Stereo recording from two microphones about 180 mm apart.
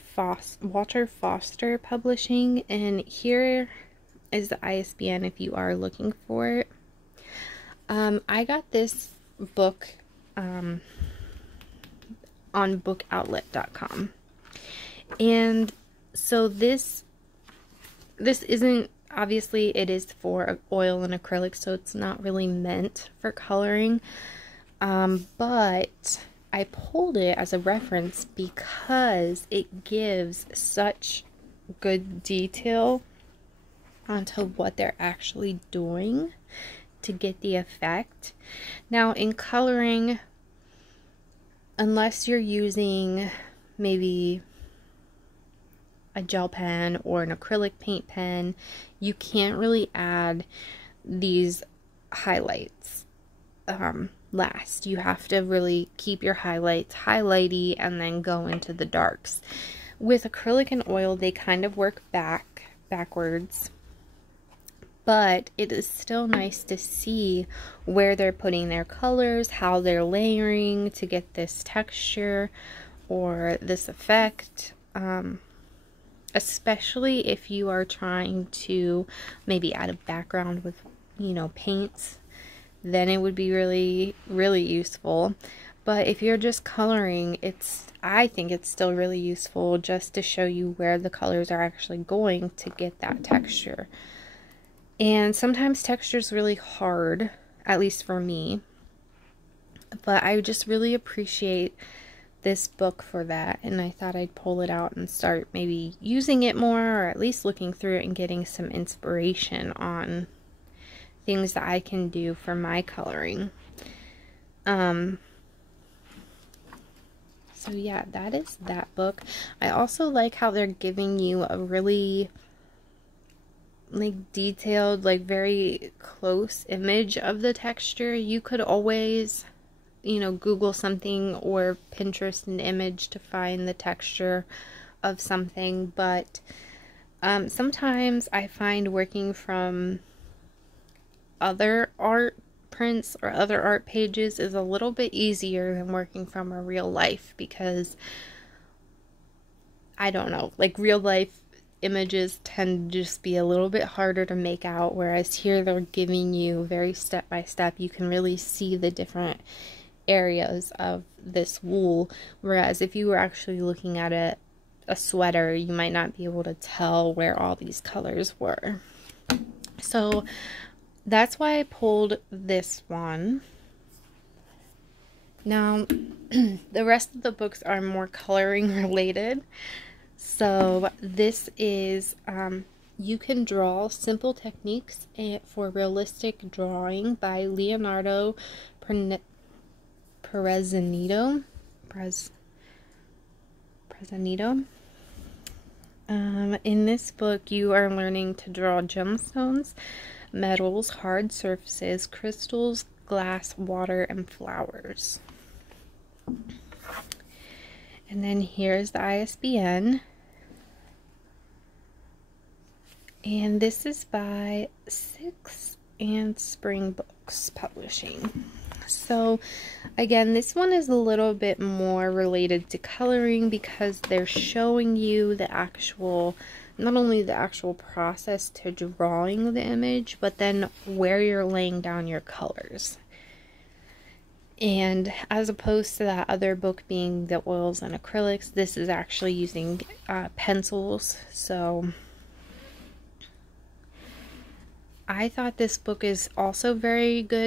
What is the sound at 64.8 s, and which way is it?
Speech, 10° left (ahead or behind).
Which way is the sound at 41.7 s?
20° left (ahead or behind).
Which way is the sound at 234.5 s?
Centre (ahead or behind).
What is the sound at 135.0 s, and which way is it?
Speech, 15° left (ahead or behind).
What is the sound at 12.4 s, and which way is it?
Speech, 10° left (ahead or behind).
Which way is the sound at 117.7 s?
25° left (ahead or behind).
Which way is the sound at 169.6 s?
Centre (ahead or behind).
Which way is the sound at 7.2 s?
15° left (ahead or behind).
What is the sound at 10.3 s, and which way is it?
A woman's voice, 10° left (ahead or behind).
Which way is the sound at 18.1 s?
5° left (ahead or behind).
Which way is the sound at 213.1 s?
5° left (ahead or behind).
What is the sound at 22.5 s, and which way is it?
Speech, 10° left (ahead or behind).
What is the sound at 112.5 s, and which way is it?
Speech, 10° left (ahead or behind).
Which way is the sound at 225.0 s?
10° left (ahead or behind).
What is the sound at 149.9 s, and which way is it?
Speech, 10° left (ahead or behind).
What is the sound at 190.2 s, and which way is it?
Speech, 30° left (ahead or behind).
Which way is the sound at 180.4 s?
10° left (ahead or behind).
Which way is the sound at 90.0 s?
10° left (ahead or behind).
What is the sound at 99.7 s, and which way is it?
Speech, 15° left (ahead or behind).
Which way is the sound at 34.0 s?
20° left (ahead or behind).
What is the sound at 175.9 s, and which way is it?
Speech, 25° right (ahead or behind).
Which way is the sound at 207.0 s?
5° left (ahead or behind).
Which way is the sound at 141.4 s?
5° left (ahead or behind).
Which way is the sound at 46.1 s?
10° left (ahead or behind).